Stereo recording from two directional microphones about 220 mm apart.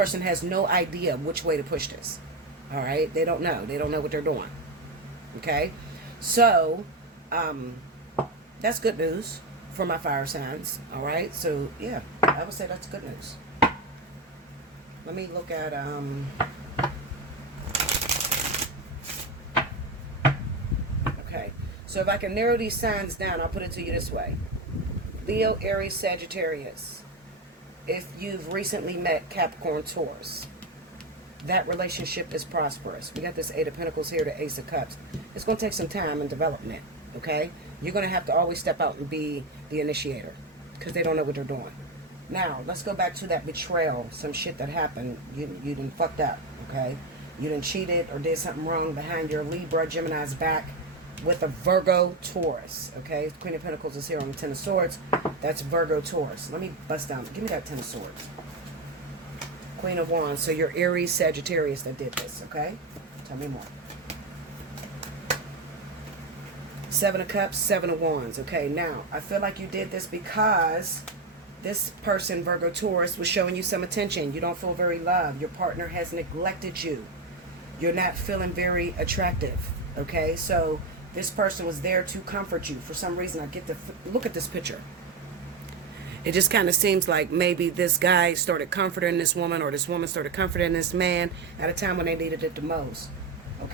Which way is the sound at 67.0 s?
50° right (ahead or behind).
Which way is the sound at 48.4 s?
40° right (ahead or behind).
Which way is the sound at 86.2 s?
45° right (ahead or behind).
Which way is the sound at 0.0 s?
40° right (ahead or behind).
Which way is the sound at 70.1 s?
45° right (ahead or behind).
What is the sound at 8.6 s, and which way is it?
Speech, 45° right (ahead or behind).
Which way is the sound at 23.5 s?
45° right (ahead or behind).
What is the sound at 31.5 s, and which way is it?
Speech, 45° right (ahead or behind).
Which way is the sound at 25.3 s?
45° right (ahead or behind).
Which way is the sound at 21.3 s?
50° right (ahead or behind).